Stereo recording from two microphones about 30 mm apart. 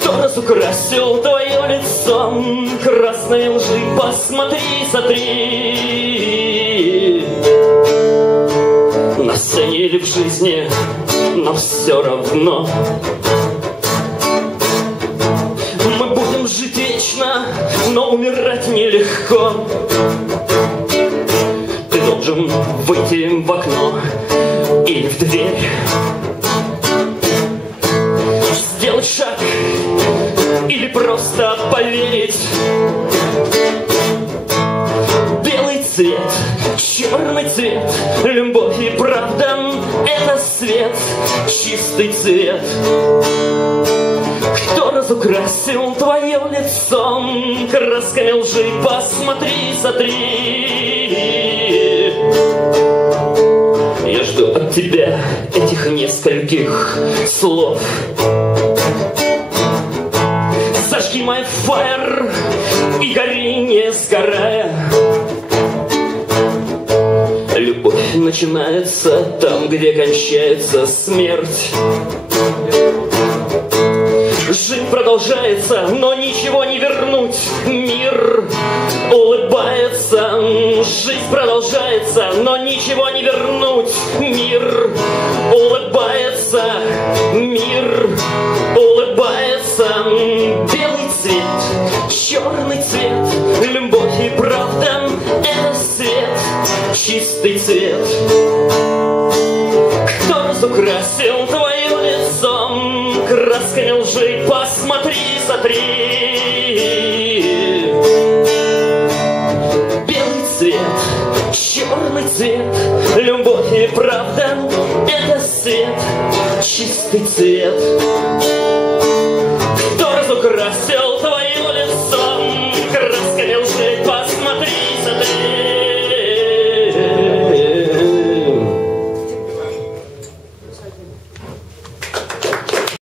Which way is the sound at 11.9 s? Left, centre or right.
Left.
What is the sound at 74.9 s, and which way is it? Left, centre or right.
A man's voice, left.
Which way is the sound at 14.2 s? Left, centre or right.
Centre.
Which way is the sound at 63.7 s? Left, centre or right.
Left.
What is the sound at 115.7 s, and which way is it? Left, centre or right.
Music, left.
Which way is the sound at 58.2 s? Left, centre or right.
Centre.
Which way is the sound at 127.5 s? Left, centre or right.
Centre.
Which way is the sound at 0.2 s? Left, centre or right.
Left.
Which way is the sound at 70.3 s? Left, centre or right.
Left.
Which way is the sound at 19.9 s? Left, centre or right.
Centre.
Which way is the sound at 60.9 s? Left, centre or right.
Left.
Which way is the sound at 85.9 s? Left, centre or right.
Left.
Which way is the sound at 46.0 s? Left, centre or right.
Left.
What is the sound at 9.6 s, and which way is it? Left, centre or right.
Music, left.